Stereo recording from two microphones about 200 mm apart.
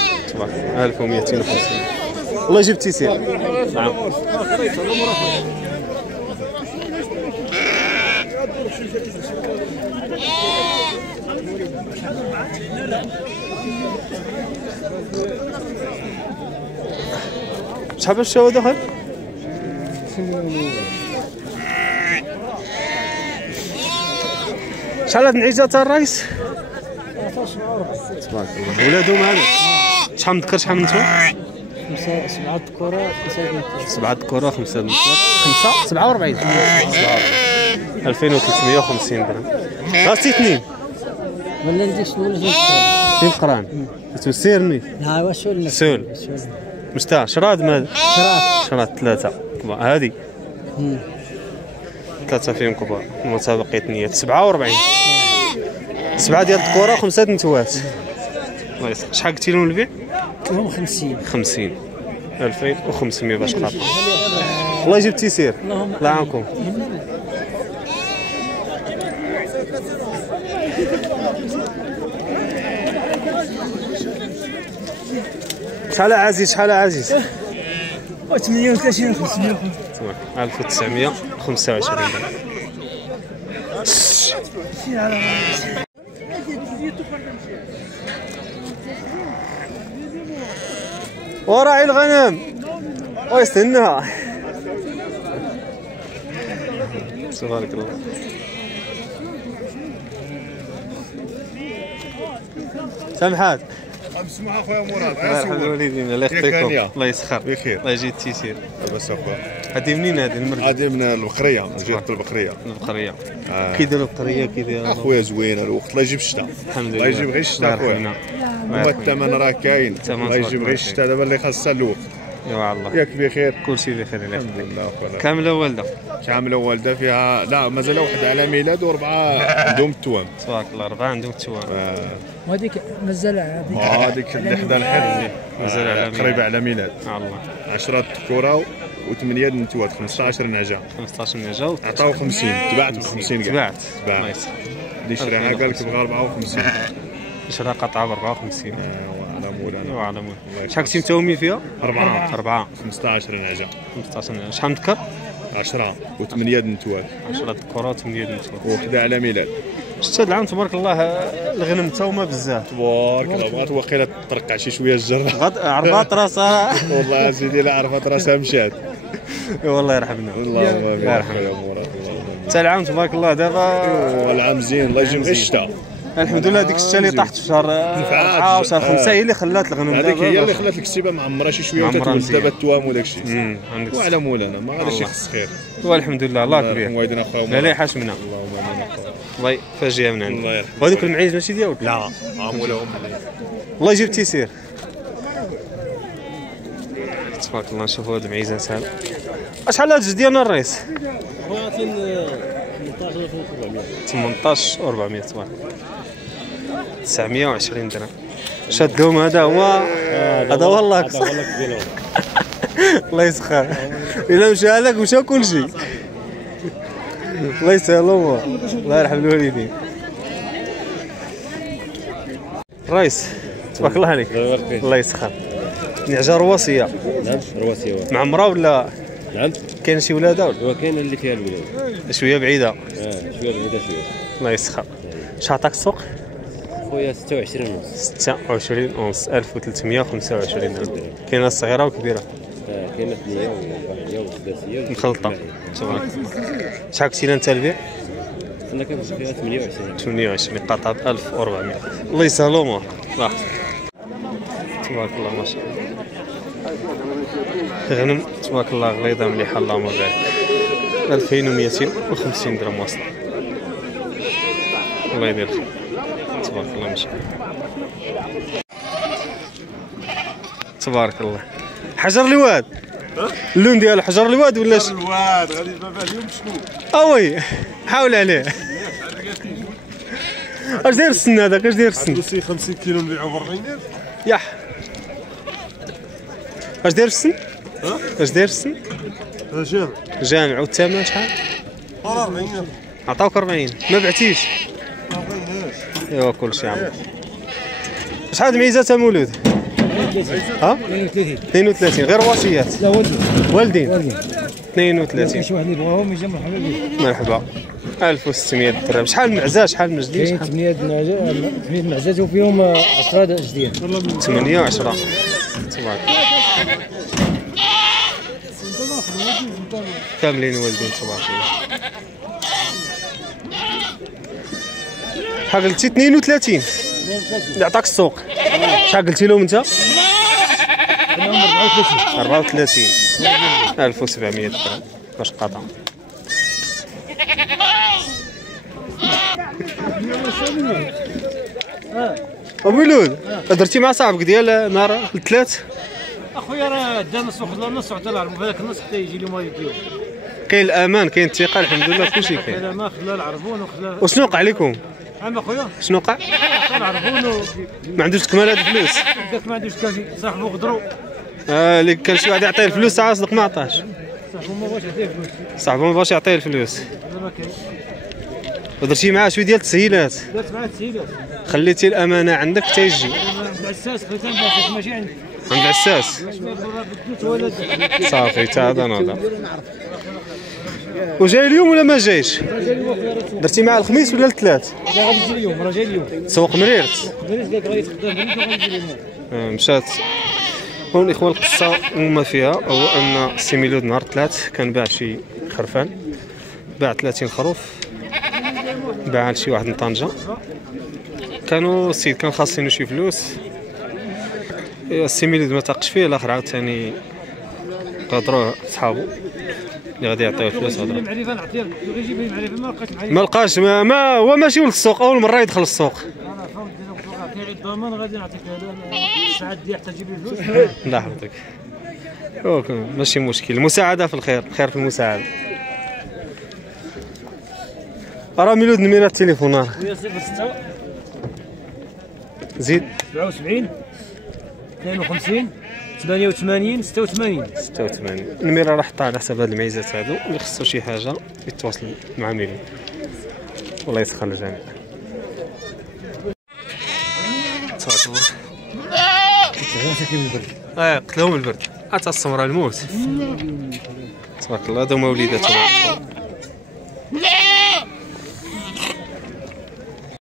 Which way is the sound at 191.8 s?
35° right (ahead or behind).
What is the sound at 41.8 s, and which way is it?
Speech, 25° left (ahead or behind).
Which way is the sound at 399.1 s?
5° right (ahead or behind).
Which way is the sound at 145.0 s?
50° right (ahead or behind).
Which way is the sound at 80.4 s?
Centre (ahead or behind).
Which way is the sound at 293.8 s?
50° right (ahead or behind).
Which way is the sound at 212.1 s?
10° left (ahead or behind).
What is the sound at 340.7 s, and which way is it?
Speech, 65° right (ahead or behind).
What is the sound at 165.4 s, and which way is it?
A man's voice, 20° right (ahead or behind).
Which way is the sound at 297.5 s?
55° right (ahead or behind).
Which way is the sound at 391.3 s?
5° right (ahead or behind).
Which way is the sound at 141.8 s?
55° right (ahead or behind).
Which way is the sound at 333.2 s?
10° left (ahead or behind).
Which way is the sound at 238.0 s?
Centre (ahead or behind).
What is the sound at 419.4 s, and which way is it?
Speech, 10° left (ahead or behind).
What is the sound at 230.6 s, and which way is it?
Speech, 35° left (ahead or behind).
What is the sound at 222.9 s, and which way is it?
Speech, 5° left (ahead or behind).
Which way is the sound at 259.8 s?
50° right (ahead or behind).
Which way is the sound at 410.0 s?
5° right (ahead or behind).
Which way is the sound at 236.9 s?
40° left (ahead or behind).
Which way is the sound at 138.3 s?
55° right (ahead or behind).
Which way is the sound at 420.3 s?
55° right (ahead or behind).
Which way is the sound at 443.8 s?
10° right (ahead or behind).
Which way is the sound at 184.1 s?
55° right (ahead or behind).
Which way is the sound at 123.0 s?
45° right (ahead or behind).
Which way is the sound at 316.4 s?
10° left (ahead or behind).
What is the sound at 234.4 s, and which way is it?
Speech, centre (ahead or behind).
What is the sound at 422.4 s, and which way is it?
Speech, 5° right (ahead or behind).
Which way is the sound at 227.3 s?
45° left (ahead or behind).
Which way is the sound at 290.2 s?
Centre (ahead or behind).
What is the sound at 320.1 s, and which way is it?
Speech, centre (ahead or behind).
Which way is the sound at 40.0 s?
5° right (ahead or behind).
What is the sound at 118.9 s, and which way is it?
Speech, 45° right (ahead or behind).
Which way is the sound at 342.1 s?
10° right (ahead or behind).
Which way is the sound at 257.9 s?
5° left (ahead or behind).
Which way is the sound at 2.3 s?
25° right (ahead or behind).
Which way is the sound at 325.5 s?
Centre (ahead or behind).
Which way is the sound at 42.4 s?
5° left (ahead or behind).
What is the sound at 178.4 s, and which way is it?
A man's voice, 25° right (ahead or behind).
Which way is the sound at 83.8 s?
5° right (ahead or behind).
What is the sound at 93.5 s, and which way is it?
Speech, 15° right (ahead or behind).